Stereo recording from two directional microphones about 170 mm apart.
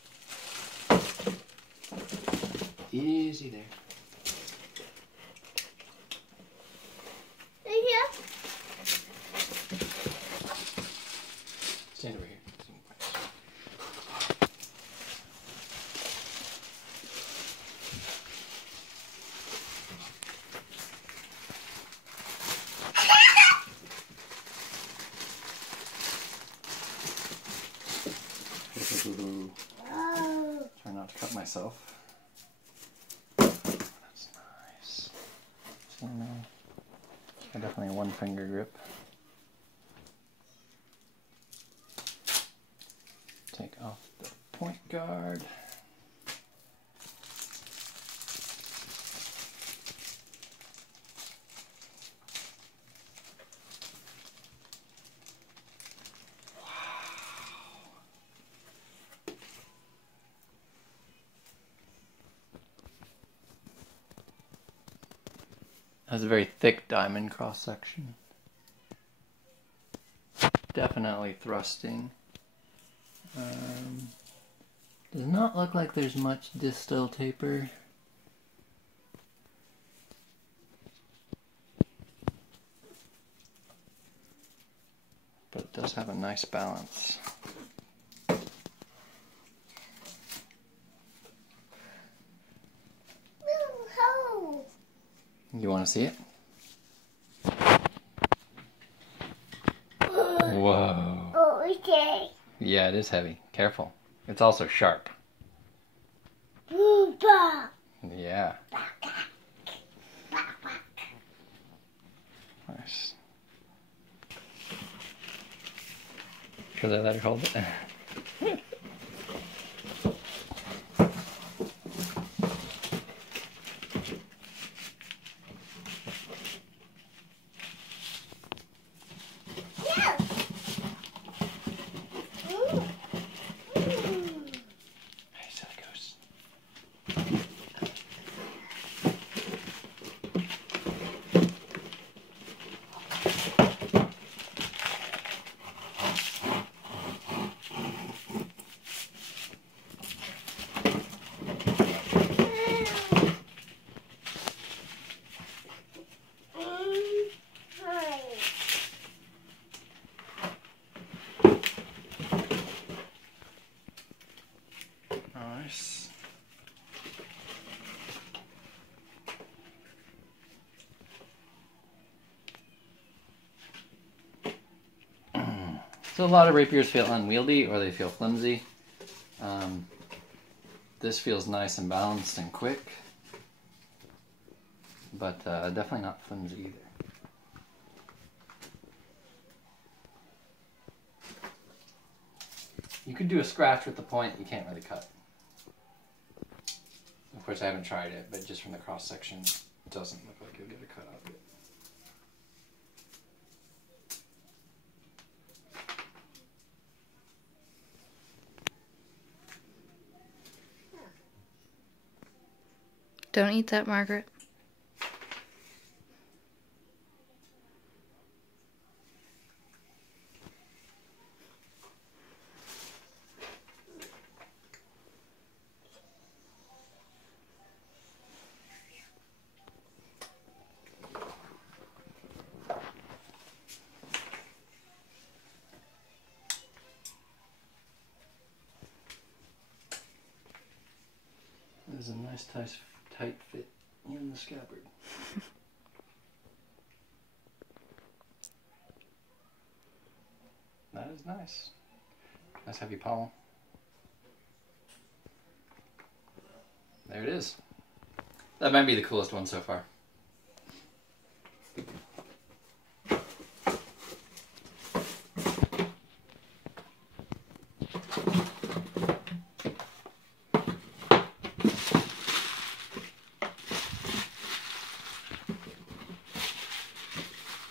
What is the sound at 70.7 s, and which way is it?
Speech, 25° left (ahead or behind).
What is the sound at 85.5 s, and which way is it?
Speech, 15° left (ahead or behind).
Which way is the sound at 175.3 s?
15° left (ahead or behind).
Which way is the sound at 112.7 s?
10° left (ahead or behind).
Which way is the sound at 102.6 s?
25° left (ahead or behind).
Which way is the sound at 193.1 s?
5° right (ahead or behind).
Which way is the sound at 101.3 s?
30° right (ahead or behind).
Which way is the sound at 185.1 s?
15° left (ahead or behind).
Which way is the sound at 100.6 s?
30° left (ahead or behind).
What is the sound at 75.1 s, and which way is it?
Speech, 35° left (ahead or behind).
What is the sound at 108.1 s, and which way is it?
Speech, 20° left (ahead or behind).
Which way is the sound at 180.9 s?
20° left (ahead or behind).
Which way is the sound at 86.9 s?
10° right (ahead or behind).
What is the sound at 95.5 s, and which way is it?
Speech, 25° left (ahead or behind).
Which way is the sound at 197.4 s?
5° right (ahead or behind).